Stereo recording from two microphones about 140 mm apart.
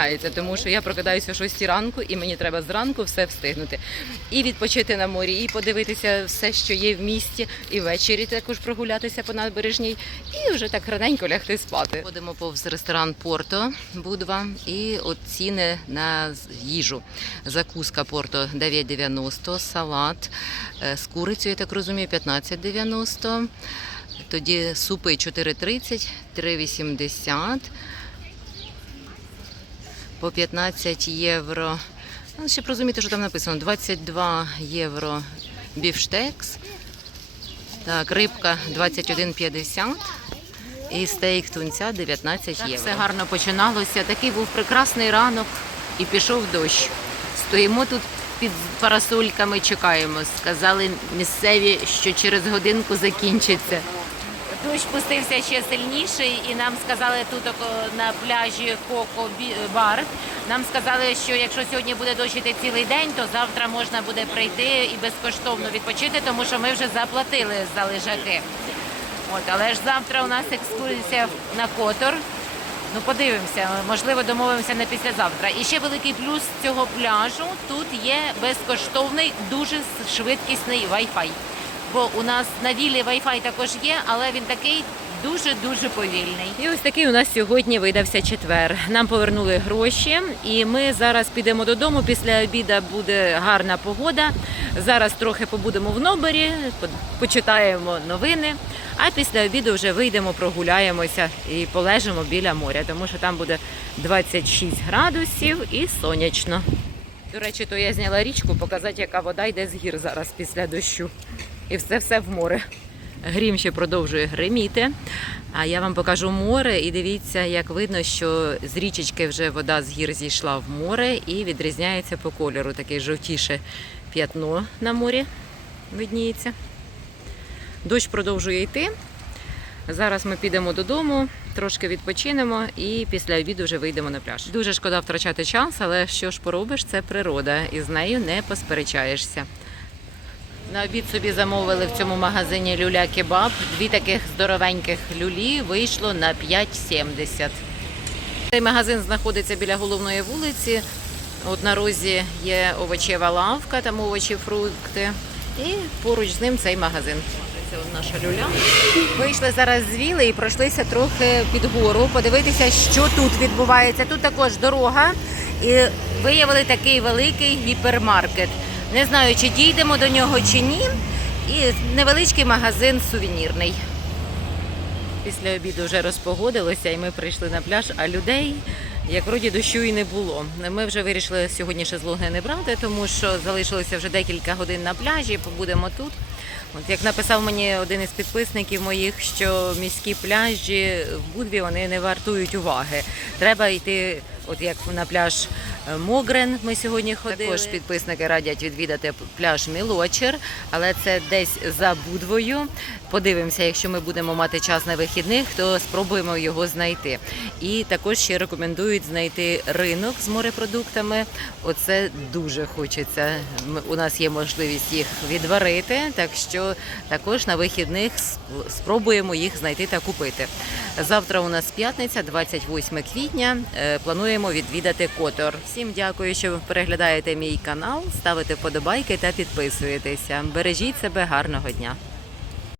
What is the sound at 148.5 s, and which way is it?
Speech, centre (ahead or behind).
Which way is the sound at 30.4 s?
15° left (ahead or behind).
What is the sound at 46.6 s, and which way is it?
Speech, 10° left (ahead or behind).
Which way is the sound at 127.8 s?
Centre (ahead or behind).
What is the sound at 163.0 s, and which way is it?
Speech, 20° left (ahead or behind).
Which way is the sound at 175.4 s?
Centre (ahead or behind).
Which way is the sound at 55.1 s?
Centre (ahead or behind).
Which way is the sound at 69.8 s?
5° left (ahead or behind).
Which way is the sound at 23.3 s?
15° left (ahead or behind).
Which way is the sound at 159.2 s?
5° left (ahead or behind).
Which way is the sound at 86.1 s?
5° left (ahead or behind).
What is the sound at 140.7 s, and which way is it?
Speech, centre (ahead or behind).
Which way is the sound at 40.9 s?
5° left (ahead or behind).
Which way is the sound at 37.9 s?
10° left (ahead or behind).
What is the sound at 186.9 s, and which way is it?
Speech, centre (ahead or behind).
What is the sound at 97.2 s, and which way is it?
Speech, 15° left (ahead or behind).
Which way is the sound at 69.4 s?
5° left (ahead or behind).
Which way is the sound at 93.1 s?
5° left (ahead or behind).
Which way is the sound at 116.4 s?
5° right (ahead or behind).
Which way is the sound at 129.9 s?
10° left (ahead or behind).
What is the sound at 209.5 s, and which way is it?
Speech, centre (ahead or behind).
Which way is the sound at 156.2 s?
5° right (ahead or behind).